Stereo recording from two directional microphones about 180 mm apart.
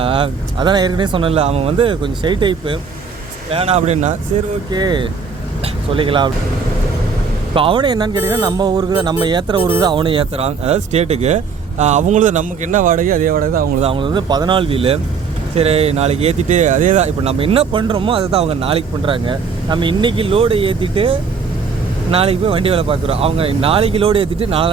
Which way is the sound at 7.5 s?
30° right (ahead or behind).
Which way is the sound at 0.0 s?
30° right (ahead or behind).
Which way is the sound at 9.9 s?
30° right (ahead or behind).